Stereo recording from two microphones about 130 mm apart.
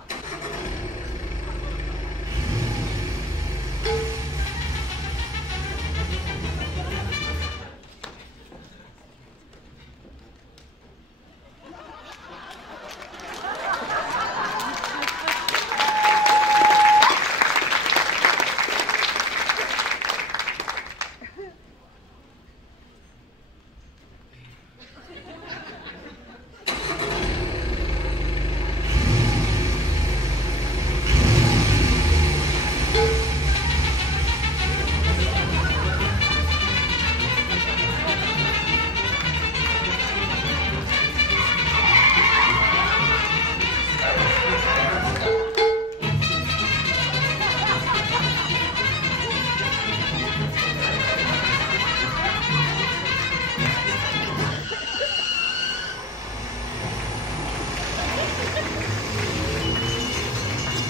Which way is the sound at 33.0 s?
25° right (ahead or behind).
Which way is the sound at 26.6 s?
40° left (ahead or behind).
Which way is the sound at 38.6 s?
45° left (ahead or behind).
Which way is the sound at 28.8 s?
25° right (ahead or behind).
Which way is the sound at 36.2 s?
45° left (ahead or behind).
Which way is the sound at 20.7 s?
25° right (ahead or behind).